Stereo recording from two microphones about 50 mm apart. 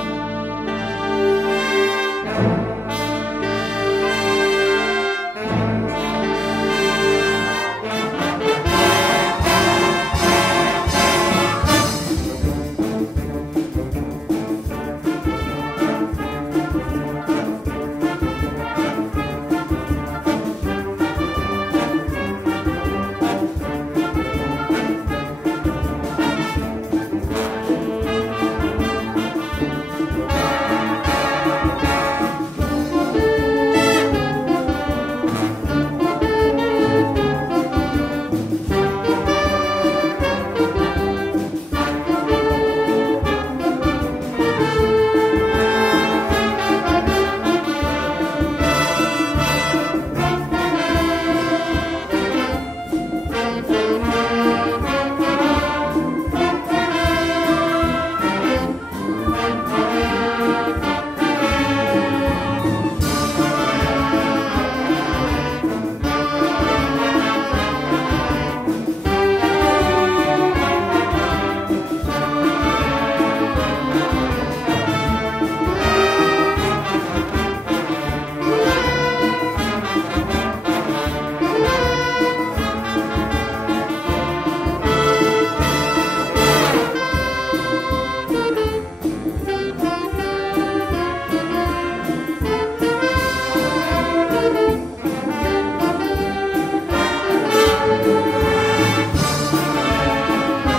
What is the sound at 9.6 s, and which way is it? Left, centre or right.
Music, centre.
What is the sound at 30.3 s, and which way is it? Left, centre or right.
Brass instrument, right.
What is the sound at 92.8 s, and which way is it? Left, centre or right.
Music, centre.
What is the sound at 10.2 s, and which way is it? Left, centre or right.
Music, right.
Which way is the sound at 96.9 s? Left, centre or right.
Centre.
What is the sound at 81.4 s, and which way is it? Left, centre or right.
Music, centre.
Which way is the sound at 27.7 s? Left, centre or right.
Centre.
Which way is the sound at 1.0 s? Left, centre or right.
Right.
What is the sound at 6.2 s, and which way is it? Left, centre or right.
Music, centre.